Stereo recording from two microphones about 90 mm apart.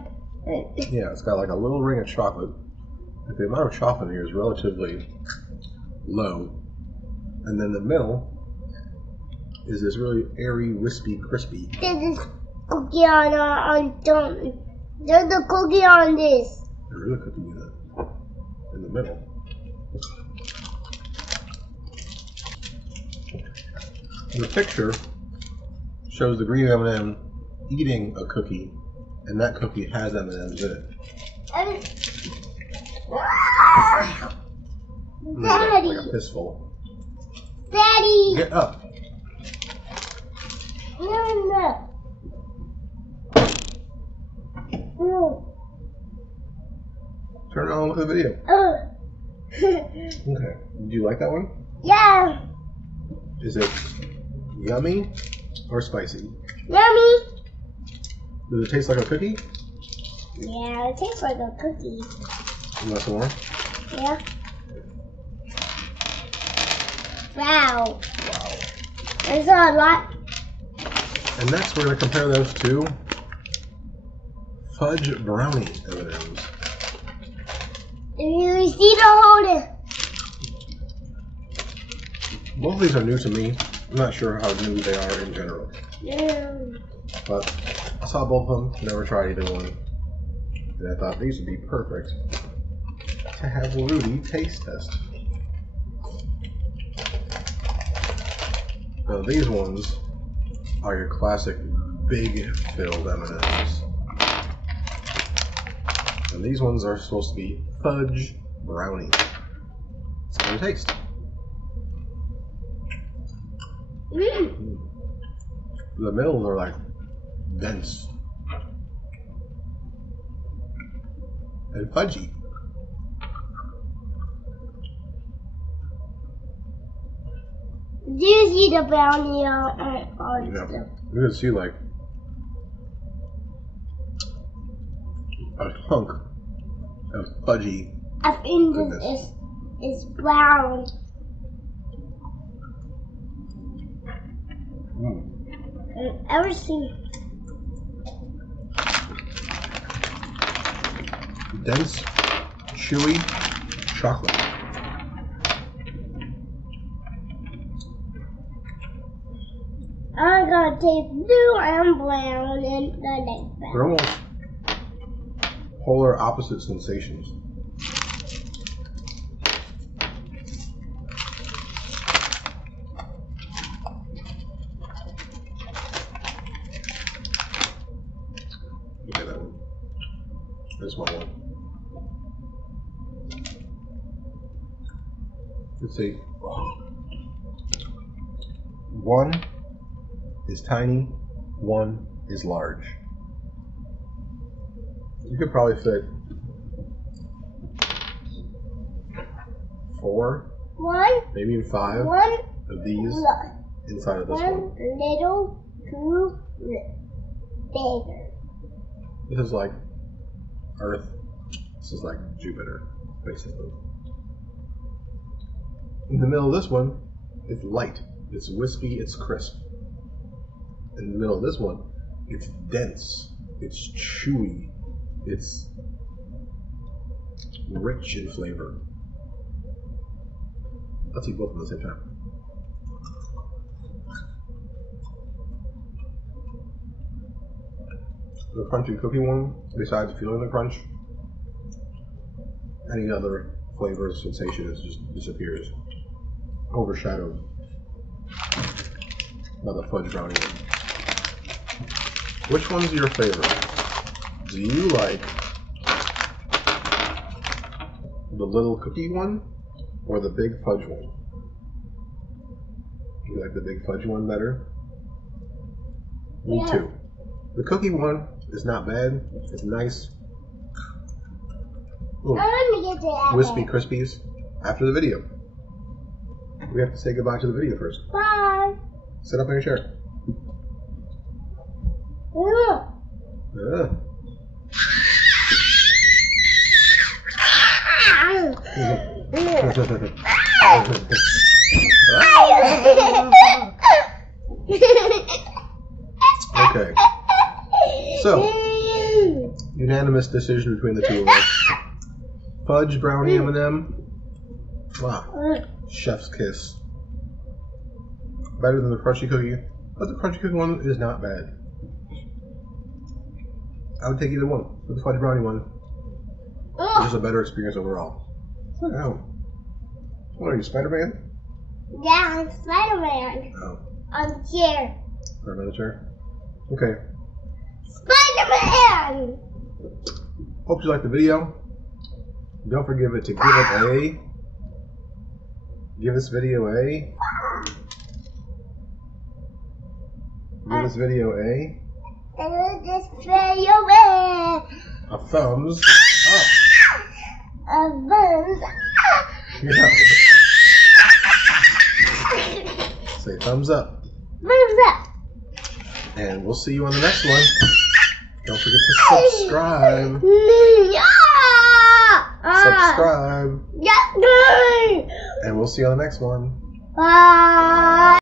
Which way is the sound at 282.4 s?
5° left (ahead or behind).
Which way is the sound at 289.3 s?
10° left (ahead or behind).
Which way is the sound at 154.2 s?
20° left (ahead or behind).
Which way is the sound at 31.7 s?
5° right (ahead or behind).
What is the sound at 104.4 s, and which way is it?
Typing, 5° left (ahead or behind).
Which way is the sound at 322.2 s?
5° left (ahead or behind).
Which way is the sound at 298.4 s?
20° left (ahead or behind).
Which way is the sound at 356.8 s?
5° left (ahead or behind).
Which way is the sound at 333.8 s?
5° right (ahead or behind).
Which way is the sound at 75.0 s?
5° right (ahead or behind).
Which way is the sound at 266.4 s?
Centre (ahead or behind).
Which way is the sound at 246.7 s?
10° right (ahead or behind).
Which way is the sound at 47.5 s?
5° right (ahead or behind).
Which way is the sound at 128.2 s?
15° left (ahead or behind).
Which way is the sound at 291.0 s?
5° right (ahead or behind).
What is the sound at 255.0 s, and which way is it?
Speech, 10° left (ahead or behind).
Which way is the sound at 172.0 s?
10° right (ahead or behind).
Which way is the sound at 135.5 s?
Centre (ahead or behind).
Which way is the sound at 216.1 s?
15° right (ahead or behind).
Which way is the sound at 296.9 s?
15° left (ahead or behind).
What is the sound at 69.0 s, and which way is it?
A child's voice, 10° left (ahead or behind).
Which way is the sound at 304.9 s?
5° right (ahead or behind).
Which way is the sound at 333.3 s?
15° left (ahead or behind).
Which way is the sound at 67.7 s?
10° right (ahead or behind).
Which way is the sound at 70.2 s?
10° left (ahead or behind).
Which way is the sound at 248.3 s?
15° right (ahead or behind).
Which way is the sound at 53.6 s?
20° left (ahead or behind).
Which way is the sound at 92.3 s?
15° right (ahead or behind).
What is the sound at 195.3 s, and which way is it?
A man's voice, 15° right (ahead or behind).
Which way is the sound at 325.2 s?
5° right (ahead or behind).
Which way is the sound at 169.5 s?
20° left (ahead or behind).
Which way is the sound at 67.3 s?
15° left (ahead or behind).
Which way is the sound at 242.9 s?
10° right (ahead or behind).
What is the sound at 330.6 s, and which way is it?
A man's voice, 5° right (ahead or behind).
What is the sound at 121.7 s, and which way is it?
Speech, 10° right (ahead or behind).